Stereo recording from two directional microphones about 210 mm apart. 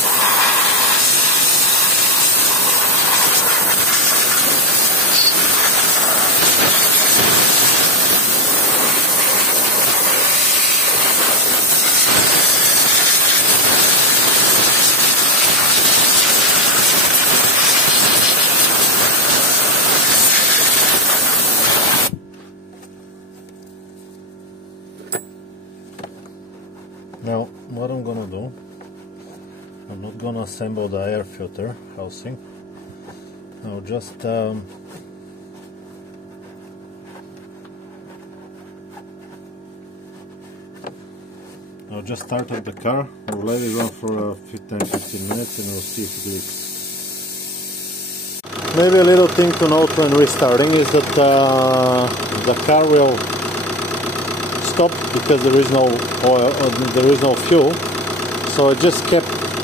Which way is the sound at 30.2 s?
45° left (ahead or behind).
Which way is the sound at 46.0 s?
45° left (ahead or behind).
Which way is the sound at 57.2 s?
30° left (ahead or behind).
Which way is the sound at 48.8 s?
15° left (ahead or behind).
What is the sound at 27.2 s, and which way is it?
Speech, 50° left (ahead or behind).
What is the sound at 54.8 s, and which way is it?
Speech, 30° left (ahead or behind).